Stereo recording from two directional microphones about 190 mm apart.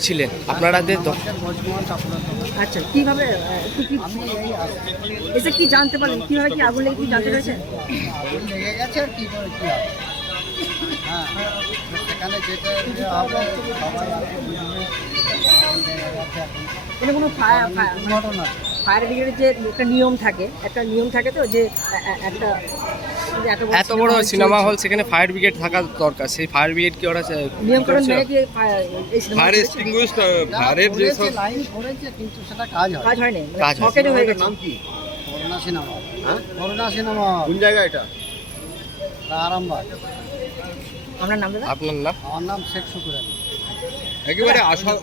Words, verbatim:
ছিলেন আপনারা আচ্ছা কিভাবে এসে কি জানতে পারলেন কিভাবে কি আগুন লেগে কি জানতে পেরেছেন? আগুন লেগে গেছে আর কি করে কি হ্যাঁ সেখানে যেটা হবে সবাই মানে কোনো ফায়ার ঘটনা ফায়ার ব্রিগেডের যে একটা নিয়ম থাকে একটা নিয়ম থাকে তো যে একটা এত বড় সিনেমা হল সেখানে ফায়ার ব্রিগেড থাকা দরকার সেই ফায়ার ব্রিগেড কি ওরা নিয়ম করে নেয় কি ফায়ার এক্সটিংগুইশ ফায়ারের যে সব লাইন করেছে কিন্তু সেটা কাজ হয় কাজ হয় না মানে পকেটে হয়ে গেছে। নাম কি? করোনা সিনেমা হ্যাঁ করোনা সিনেমা কোন জায়গা এটা? আরামবাগ। আপনার নাম? আপনার নাম? আমার নাম শেখ শুকুর আলী। একেবারে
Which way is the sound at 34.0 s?
60° right (ahead or behind).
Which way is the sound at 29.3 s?
55° left (ahead or behind).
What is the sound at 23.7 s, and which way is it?
A man's voice, 5° right (ahead or behind).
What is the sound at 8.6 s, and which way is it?
Speech, 5° right (ahead or behind).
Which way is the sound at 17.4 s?
65° right (ahead or behind).